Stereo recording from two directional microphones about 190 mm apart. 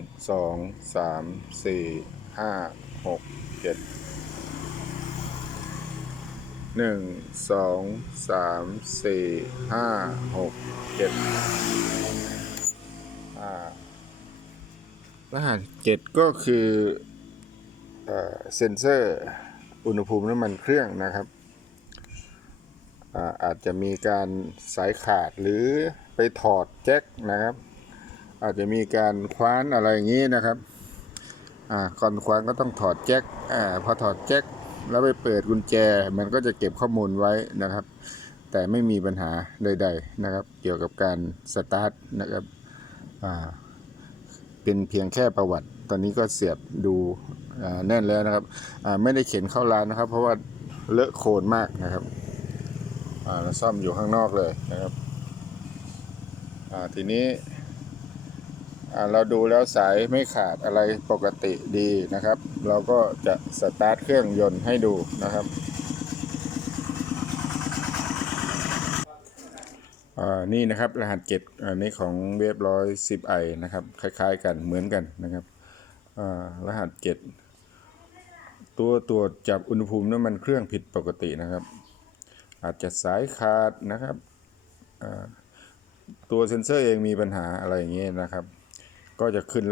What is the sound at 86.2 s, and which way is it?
Speech, 15° left (ahead or behind).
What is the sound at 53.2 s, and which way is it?
Speech, 25° right (ahead or behind).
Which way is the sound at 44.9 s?
15° right (ahead or behind).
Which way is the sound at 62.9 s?
15° right (ahead or behind).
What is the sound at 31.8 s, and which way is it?
Speech, 15° right (ahead or behind).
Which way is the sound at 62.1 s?
50° right (ahead or behind).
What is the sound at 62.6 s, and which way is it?
Speech, 30° right (ahead or behind).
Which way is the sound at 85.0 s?
15° left (ahead or behind).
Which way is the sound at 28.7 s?
15° right (ahead or behind).